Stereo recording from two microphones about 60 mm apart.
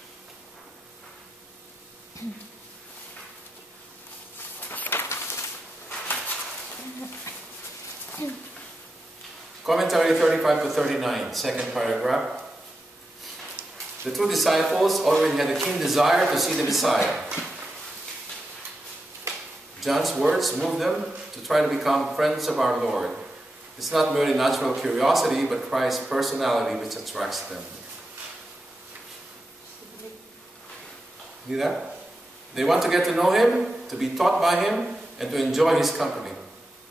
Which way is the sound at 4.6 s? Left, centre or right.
Left.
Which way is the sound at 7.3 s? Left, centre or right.
Left.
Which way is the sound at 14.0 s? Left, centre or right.
Centre.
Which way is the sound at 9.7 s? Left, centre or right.
Centre.